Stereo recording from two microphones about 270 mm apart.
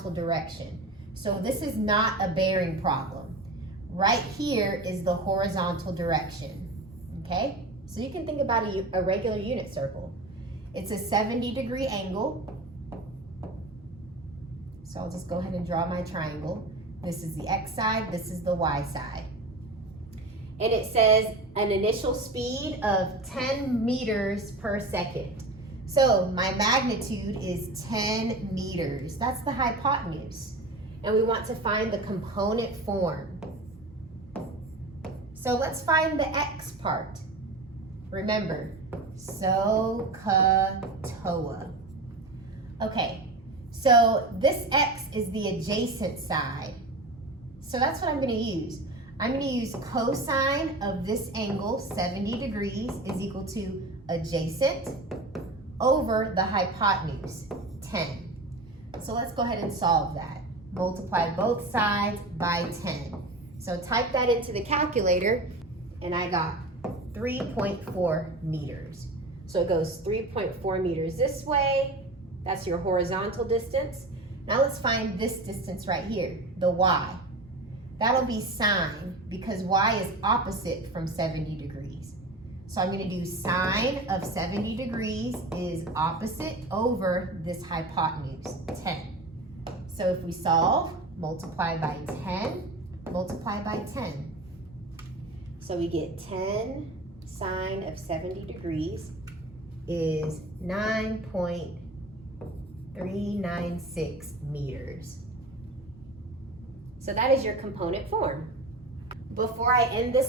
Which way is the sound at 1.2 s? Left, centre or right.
Centre.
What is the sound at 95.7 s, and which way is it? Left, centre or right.
A woman's voice, right.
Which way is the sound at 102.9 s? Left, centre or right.
Centre.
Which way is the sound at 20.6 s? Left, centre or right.
Right.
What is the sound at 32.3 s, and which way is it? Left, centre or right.
A woman's voice, centre.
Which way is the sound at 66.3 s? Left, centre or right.
Centre.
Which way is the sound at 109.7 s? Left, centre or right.
Centre.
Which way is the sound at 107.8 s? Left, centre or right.
Right.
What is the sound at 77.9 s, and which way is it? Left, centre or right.
A woman's voice, centre.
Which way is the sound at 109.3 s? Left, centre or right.
Right.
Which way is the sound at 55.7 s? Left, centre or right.
Centre.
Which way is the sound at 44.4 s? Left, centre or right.
Centre.